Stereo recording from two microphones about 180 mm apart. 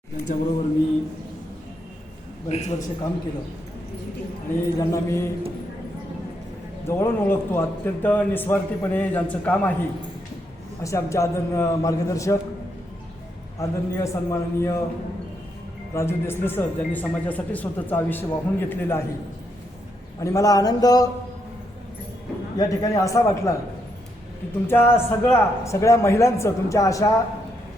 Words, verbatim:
त्यांच्याबरोबर मी बरेच वर्ष काम केलं आणि ज्यांना मी जवळून ओळखतो, अत्यंत निस्वार्थीपणे ज्यांचं काम आहे, असे आमचे आदरणीय मार्गदर्शक, आदरणीय सन्माननीय राजू देसले सर, ज्यांनी समाजासाठी स्वतःचं आयुष्य वाहून घेतलेलं आहे. आणि मला आनंद या ठिकाणी असा वाटला की तुमच्या सगळ्या सगळ्या महिलांचं, तुमच्या अशा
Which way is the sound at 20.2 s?
20° left (ahead or behind).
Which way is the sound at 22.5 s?
20° left (ahead or behind).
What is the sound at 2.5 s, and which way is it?
Speech, 40° left (ahead or behind).